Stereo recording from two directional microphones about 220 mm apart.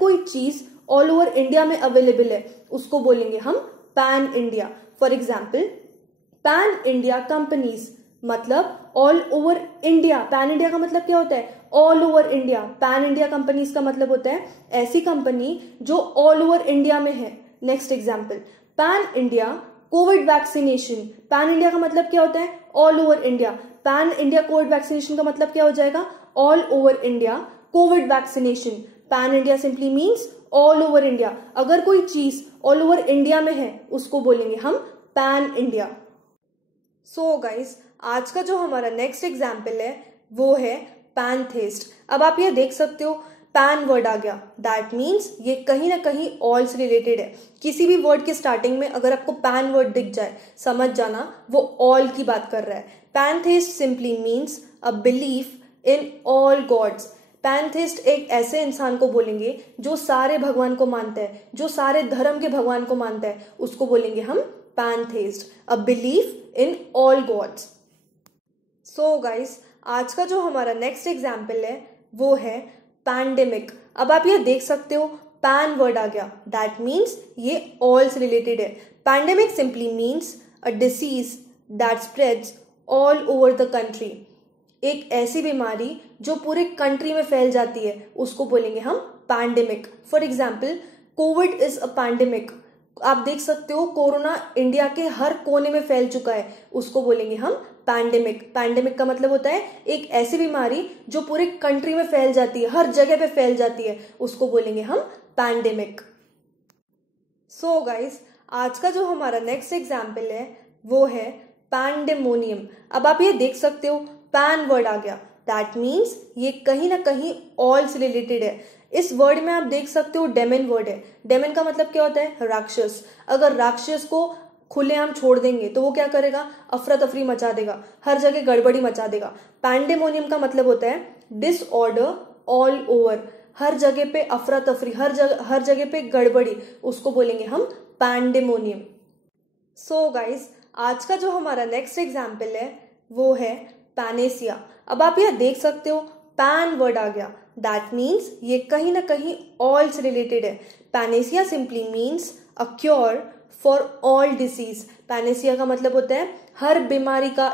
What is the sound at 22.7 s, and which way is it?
A woman's voice, 15° right (ahead or behind).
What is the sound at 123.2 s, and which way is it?
A woman's voice, 15° right (ahead or behind).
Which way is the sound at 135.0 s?
15° right (ahead or behind).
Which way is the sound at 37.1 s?
15° right (ahead or behind).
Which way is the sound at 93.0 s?
15° right (ahead or behind).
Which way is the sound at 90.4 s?
15° right (ahead or behind).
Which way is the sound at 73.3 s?
15° right (ahead or behind).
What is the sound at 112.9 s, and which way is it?
A woman's voice, 15° right (ahead or behind).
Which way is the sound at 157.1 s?
15° right (ahead or behind).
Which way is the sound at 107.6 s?
15° right (ahead or behind).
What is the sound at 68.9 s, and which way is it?
A woman's voice, 15° right (ahead or behind).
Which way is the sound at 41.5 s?
15° right (ahead or behind).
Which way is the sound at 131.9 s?
15° right (ahead or behind).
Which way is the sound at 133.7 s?
15° right (ahead or behind).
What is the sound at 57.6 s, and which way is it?
A woman's voice, 15° right (ahead or behind).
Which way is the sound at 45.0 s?
15° right (ahead or behind).